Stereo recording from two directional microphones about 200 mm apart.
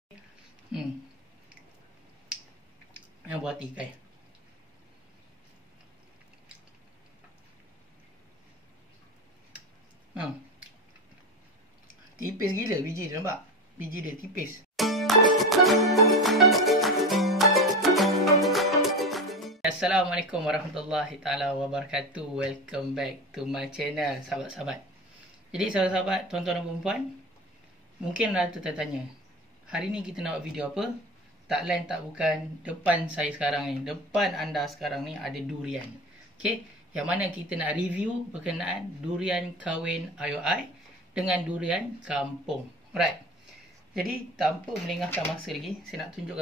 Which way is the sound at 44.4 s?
Centre (ahead or behind).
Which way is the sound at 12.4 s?
15° right (ahead or behind).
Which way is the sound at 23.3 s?
Centre (ahead or behind).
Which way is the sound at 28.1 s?
5° right (ahead or behind).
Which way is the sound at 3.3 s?
5° right (ahead or behind).